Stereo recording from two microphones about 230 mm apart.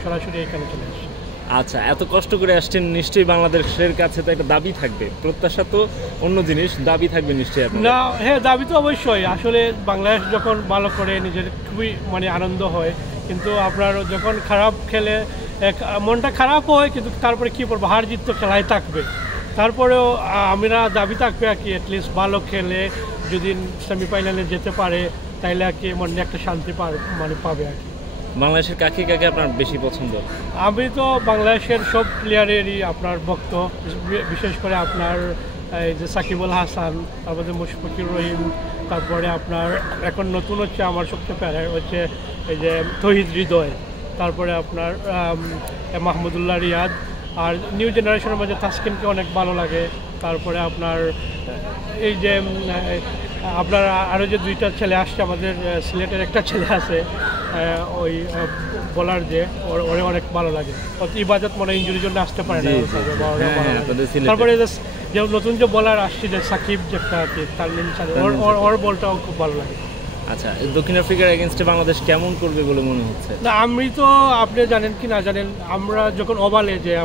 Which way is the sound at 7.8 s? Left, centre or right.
Centre.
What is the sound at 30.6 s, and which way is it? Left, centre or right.
Speech, centre.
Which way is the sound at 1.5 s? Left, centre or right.
Right.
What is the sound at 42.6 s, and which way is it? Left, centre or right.
Speech, centre.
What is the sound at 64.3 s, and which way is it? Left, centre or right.
Speech, centre.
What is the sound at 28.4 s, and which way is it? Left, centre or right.
Speech, right.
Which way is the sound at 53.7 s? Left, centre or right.
Centre.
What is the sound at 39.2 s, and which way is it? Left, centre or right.
Speech, centre.